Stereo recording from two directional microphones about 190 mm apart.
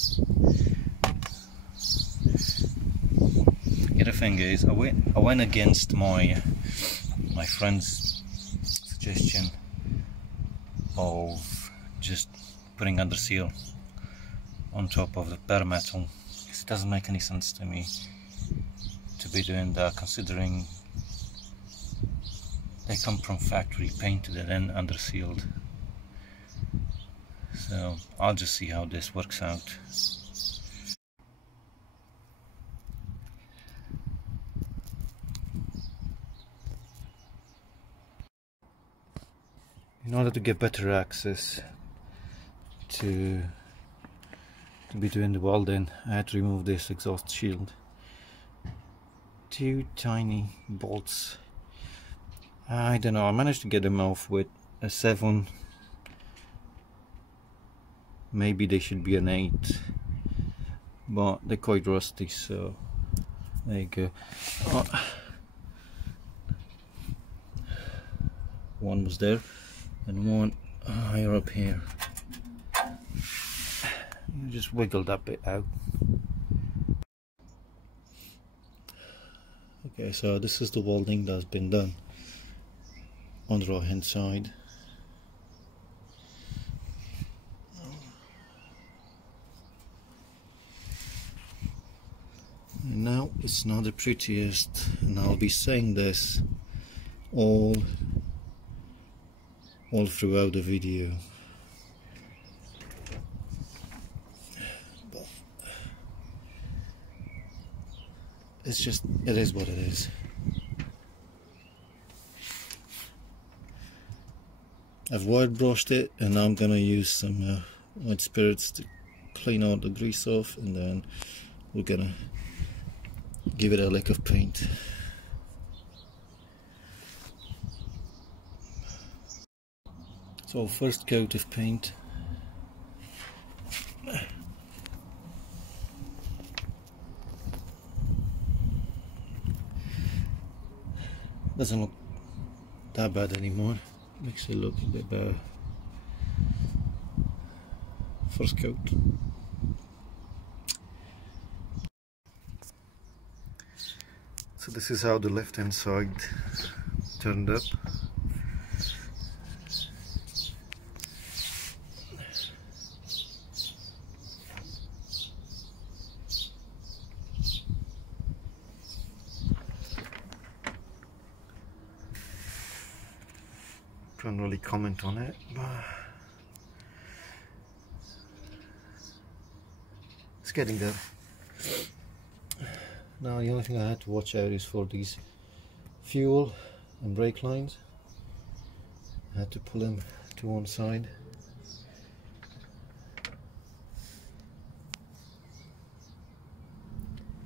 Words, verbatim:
Yeah, the thing is, I went I went against my my friend's suggestion of just putting under seal on top of the bare metal. It doesn't make any sense to me to be doing that, considering they come from factory painted and then under sealed. So I'll just see how this works out. In order to get better access to to be doing the welding, I had to remove this exhaust shield. Two tiny bolts. I don't know, I managed to get them off with a seven. Maybe they should be an eight, but they're quite rusty, so there you go. Oh. One was there and one higher up here. You just wiggle that bit out. Okay, so this is the welding that's been done on the right hand side. And now it's not the prettiest, and I'll be saying this all all throughout the video. But it's just, it is what it is. I've wide brushed it, and now I'm gonna use some uh, white spirits to clean out the grease off, and then we're gonna give it a lick of paint. So first coat of paint. Doesn't look that bad anymore. Makes it look a bit better. First coat. So this is how the left hand side turned up. Can't really comment on it, but it's getting there. Now the only thing I had to watch out is for these fuel and brake lines. I had to pull them to one side.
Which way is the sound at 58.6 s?
Centre (ahead or behind).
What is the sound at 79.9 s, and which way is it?
Speech, 50° left (ahead or behind).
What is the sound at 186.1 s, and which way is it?
Speech, 25° right (ahead or behind).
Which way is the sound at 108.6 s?
45° left (ahead or behind).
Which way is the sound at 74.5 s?
5° left (ahead or behind).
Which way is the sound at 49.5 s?
Centre (ahead or behind).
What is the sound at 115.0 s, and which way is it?
Speech, 35° left (ahead or behind).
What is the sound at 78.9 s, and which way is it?
Gasp, 50° left (ahead or behind).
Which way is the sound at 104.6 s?
40° left (ahead or behind).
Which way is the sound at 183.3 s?
25° right (ahead or behind).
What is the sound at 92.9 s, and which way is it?
Speech, 20° left (ahead or behind).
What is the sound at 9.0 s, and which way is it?
Speech, 20° left (ahead or behind).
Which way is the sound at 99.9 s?
40° left (ahead or behind).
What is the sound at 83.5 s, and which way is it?
Speech, 45° left (ahead or behind).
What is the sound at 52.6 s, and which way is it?
Speech, centre (ahead or behind).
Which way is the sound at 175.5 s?
5° left (ahead or behind).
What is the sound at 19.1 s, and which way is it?
Speech, 10° left (ahead or behind).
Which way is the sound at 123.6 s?
50° left (ahead or behind).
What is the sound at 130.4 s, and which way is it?
Speech, 50° left (ahead or behind).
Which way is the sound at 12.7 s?
5° left (ahead or behind).